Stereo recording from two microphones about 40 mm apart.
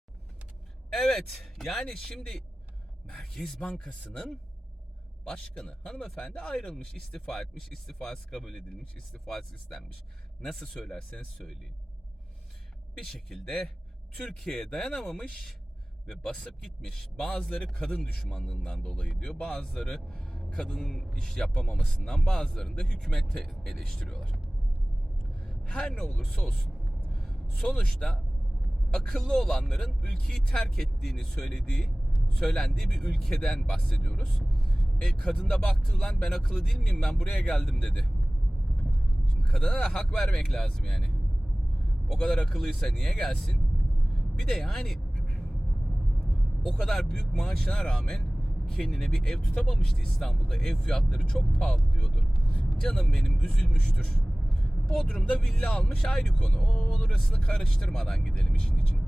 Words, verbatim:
Evet, yani şimdi Merkez Bankası'nın başkanı hanımefendi ayrılmış, istifa etmiş, istifası kabul edilmiş, istifası istenmiş. Nasıl söylerseniz söyleyin. Bir şekilde Türkiye'ye dayanamamış ve basıp gitmiş. Bazıları kadın düşmanlığından dolayı diyor, bazıları kadının iş yapamamasından, bazılarını da hükümete eleştiriyorlar. Her ne olursa olsun, sonuçta akıllı olanların ülkeyi terk ettiğini söylediği, söylendiği bir ülkeden bahsediyoruz. E, kadın da baktı, lan ben akıllı değil miyim, ben buraya geldim dedi. Şimdi kadına da hak vermek lazım yani. O kadar akıllıysa niye gelsin? Bir de yani o kadar büyük maaşına rağmen kendine bir ev tutamamıştı İstanbul'da. Ev fiyatları çok pahalı diyordu. Canım benim üzülmüştür. Bodrum'da villa almış, ayrı konu. O orasını karıştırmadan gidelim işin için.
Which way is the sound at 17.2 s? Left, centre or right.
Left.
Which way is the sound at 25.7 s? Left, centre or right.
Centre.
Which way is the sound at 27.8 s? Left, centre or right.
Centre.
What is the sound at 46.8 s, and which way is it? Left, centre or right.
Speech, centre.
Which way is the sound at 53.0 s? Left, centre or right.
Left.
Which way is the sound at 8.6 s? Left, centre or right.
Left.